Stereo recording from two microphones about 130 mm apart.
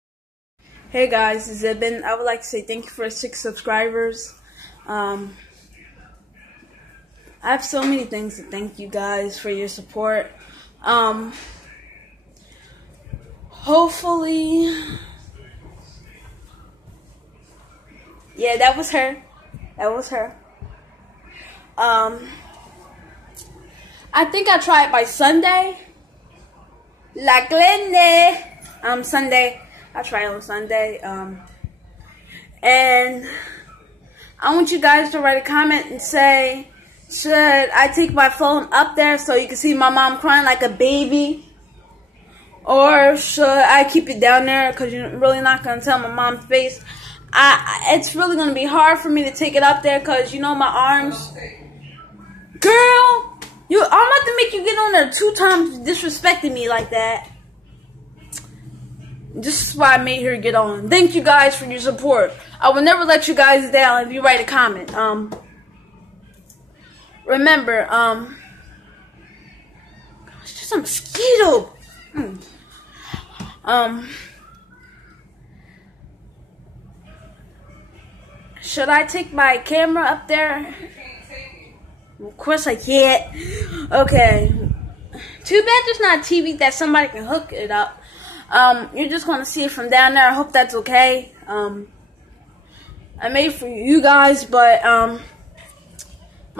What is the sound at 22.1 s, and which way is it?
Speech, 30° right (ahead or behind).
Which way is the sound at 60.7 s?
15° right (ahead or behind).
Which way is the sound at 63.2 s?
15° right (ahead or behind).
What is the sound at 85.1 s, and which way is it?
A woman's voice, centre (ahead or behind).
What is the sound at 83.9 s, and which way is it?
A woman's voice, 15° right (ahead or behind).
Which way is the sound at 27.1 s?
20° right (ahead or behind).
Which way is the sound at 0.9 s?
25° right (ahead or behind).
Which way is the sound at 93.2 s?
15° right (ahead or behind).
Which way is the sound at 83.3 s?
Centre (ahead or behind).